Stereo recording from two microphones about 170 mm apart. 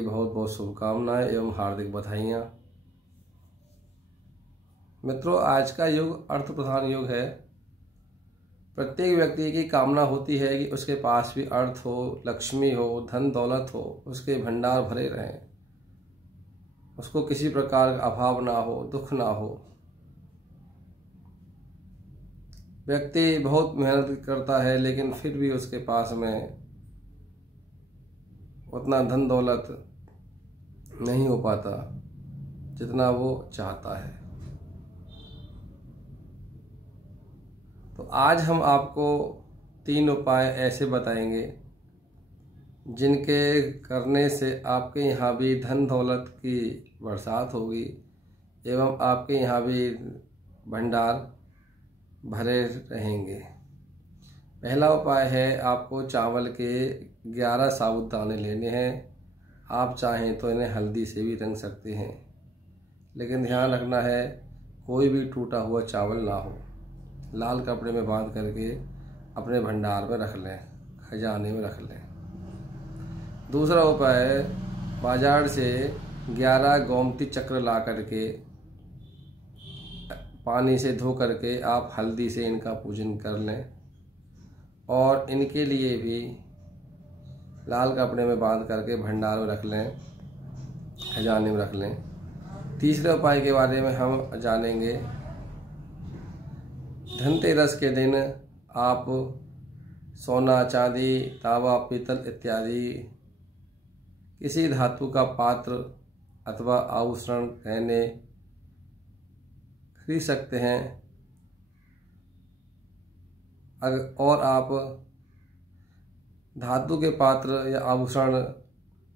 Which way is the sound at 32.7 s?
15° right (ahead or behind).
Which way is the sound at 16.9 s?
15° right (ahead or behind).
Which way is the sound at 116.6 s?
15° right (ahead or behind).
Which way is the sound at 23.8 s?
15° right (ahead or behind).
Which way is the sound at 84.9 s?
15° right (ahead or behind).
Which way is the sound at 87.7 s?
15° right (ahead or behind).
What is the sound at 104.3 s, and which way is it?
Speech, 15° right (ahead or behind).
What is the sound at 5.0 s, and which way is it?
A man's voice, 15° right (ahead or behind).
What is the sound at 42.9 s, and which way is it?
Speech, 15° right (ahead or behind).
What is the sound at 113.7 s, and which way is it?
Speech, 15° right (ahead or behind).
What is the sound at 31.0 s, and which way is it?
Speech, 15° right (ahead or behind).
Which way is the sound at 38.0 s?
15° right (ahead or behind).